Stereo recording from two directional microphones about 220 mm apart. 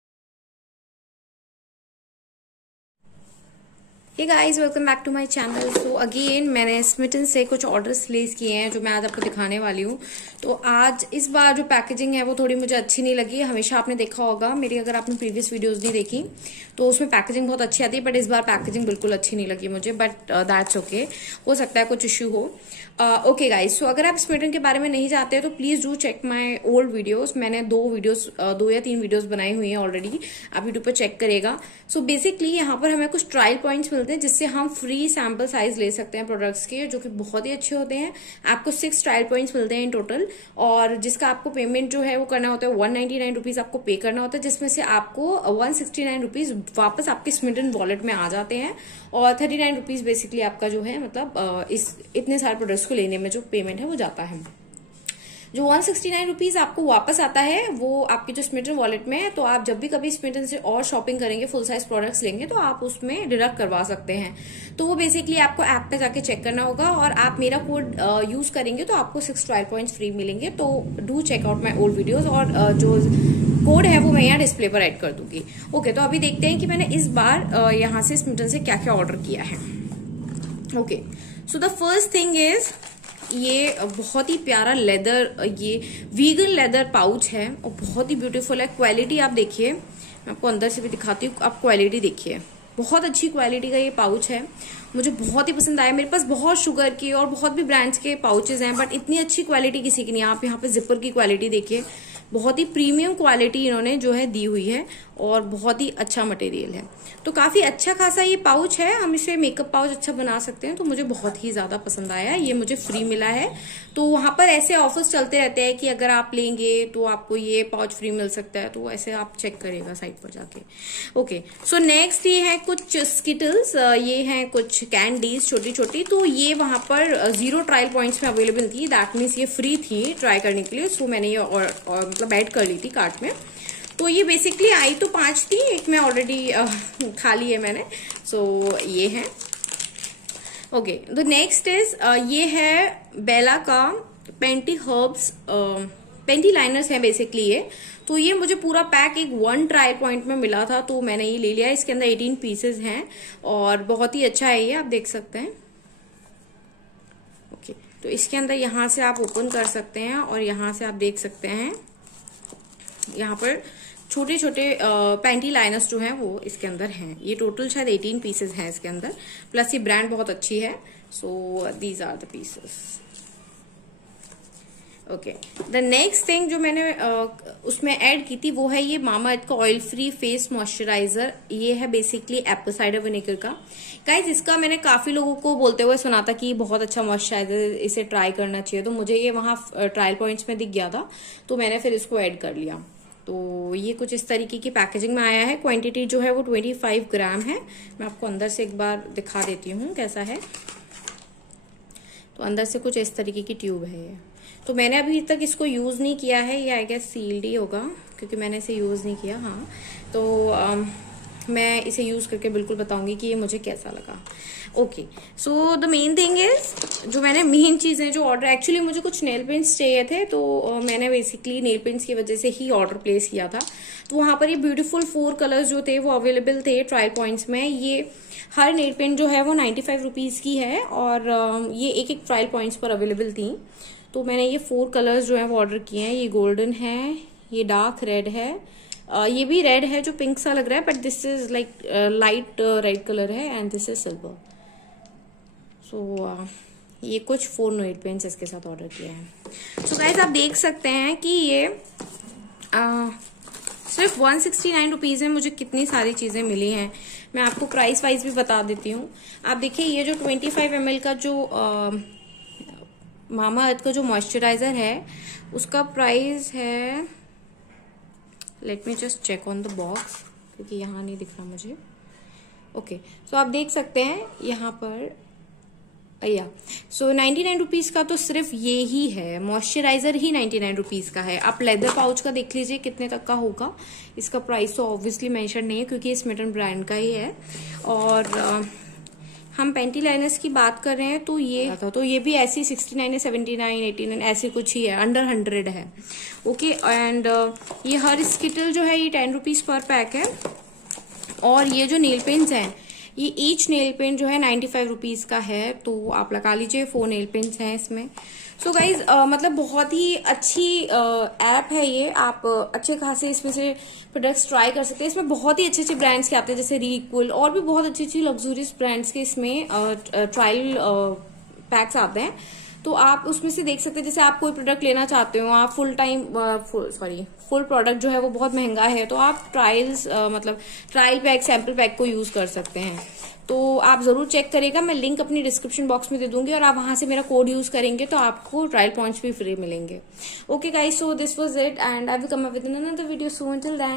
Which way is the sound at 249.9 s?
55° left (ahead or behind).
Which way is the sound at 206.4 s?
35° left (ahead or behind).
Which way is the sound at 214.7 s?
50° left (ahead or behind).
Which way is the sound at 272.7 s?
30° left (ahead or behind).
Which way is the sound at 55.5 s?
35° left (ahead or behind).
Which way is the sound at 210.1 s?
40° left (ahead or behind).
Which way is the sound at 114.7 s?
40° left (ahead or behind).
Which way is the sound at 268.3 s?
40° left (ahead or behind).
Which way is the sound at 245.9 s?
30° left (ahead or behind).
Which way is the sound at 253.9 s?
50° left (ahead or behind).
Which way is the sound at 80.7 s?
40° left (ahead or behind).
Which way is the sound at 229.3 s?
25° left (ahead or behind).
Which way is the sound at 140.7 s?
50° left (ahead or behind).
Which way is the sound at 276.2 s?
30° left (ahead or behind).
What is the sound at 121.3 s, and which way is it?
A woman's voice, 45° left (ahead or behind).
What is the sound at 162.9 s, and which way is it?
A woman's voice, 40° left (ahead or behind).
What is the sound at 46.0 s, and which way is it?
A woman's voice, 40° left (ahead or behind).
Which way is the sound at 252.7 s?
40° left (ahead or behind).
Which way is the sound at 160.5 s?
40° left (ahead or behind).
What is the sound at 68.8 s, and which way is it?
A woman's voice, 40° left (ahead or behind).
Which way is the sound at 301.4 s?
45° left (ahead or behind).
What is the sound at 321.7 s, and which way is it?
A woman's voice, 30° left (ahead or behind).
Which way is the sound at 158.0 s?
40° left (ahead or behind).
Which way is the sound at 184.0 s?
35° left (ahead or behind).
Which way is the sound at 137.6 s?
35° left (ahead or behind).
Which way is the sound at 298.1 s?
35° left (ahead or behind).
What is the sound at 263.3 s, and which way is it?
A woman's voice, 30° left (ahead or behind).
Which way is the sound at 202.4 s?
35° left (ahead or behind).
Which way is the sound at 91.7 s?
40° left (ahead or behind).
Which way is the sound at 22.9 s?
40° left (ahead or behind).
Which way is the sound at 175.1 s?
50° left (ahead or behind).